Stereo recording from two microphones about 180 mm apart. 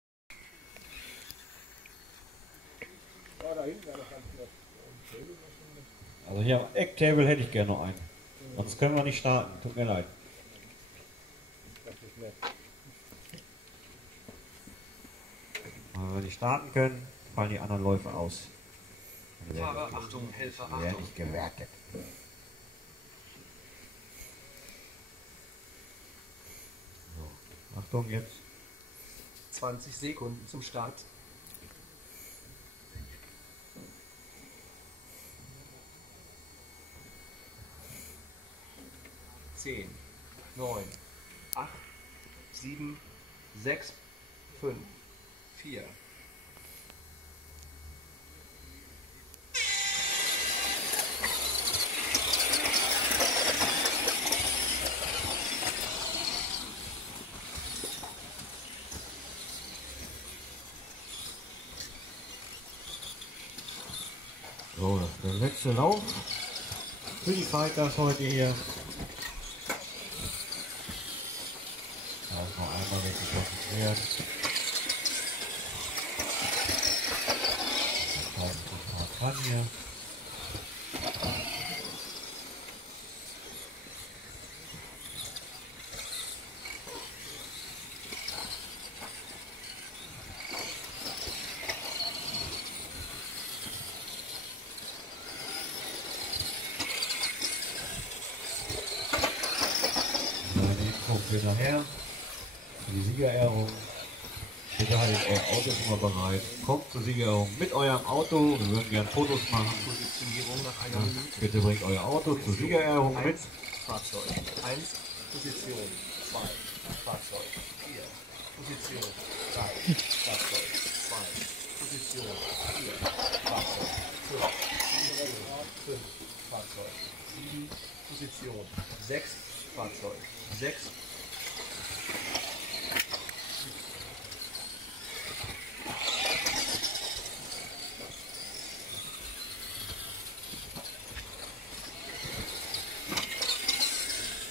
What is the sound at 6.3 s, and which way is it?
Speech, 35° right (ahead or behind).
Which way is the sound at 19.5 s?
30° right (ahead or behind).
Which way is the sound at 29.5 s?
30° right (ahead or behind).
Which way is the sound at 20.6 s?
25° right (ahead or behind).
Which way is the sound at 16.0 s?
20° right (ahead or behind).